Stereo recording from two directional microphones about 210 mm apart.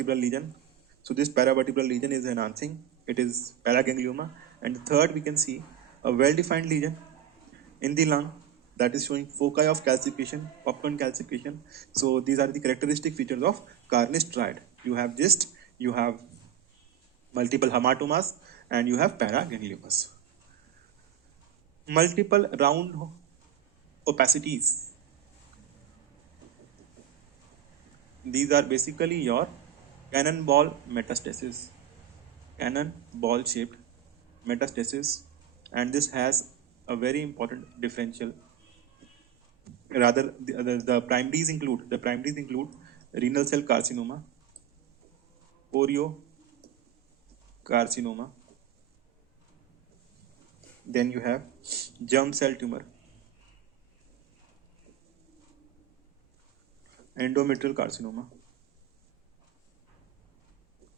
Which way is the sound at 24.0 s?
50° right (ahead or behind).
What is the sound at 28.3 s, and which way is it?
Speech, 50° right (ahead or behind).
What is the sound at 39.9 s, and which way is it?
Speech, 50° right (ahead or behind).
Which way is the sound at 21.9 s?
50° right (ahead or behind).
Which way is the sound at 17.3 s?
50° right (ahead or behind).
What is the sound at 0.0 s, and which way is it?
Speech, 50° right (ahead or behind).